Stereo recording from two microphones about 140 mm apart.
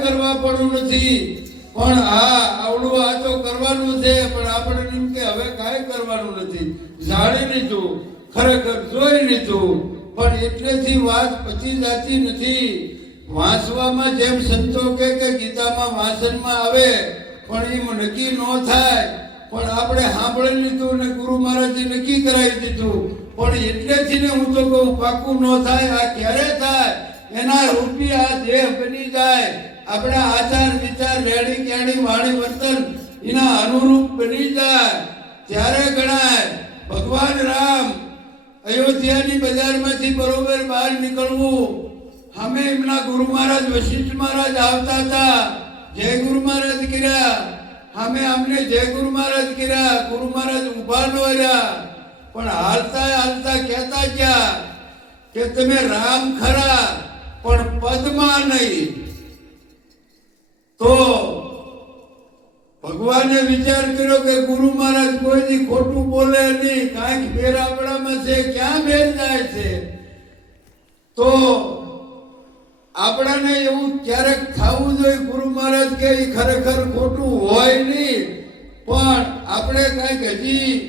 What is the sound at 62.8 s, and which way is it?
A man's voice, 30° right (ahead or behind).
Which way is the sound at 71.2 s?
30° right (ahead or behind).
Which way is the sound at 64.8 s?
65° right (ahead or behind).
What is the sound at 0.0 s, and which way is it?
A man's voice, 35° right (ahead or behind).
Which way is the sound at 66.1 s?
65° right (ahead or behind).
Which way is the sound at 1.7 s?
35° right (ahead or behind).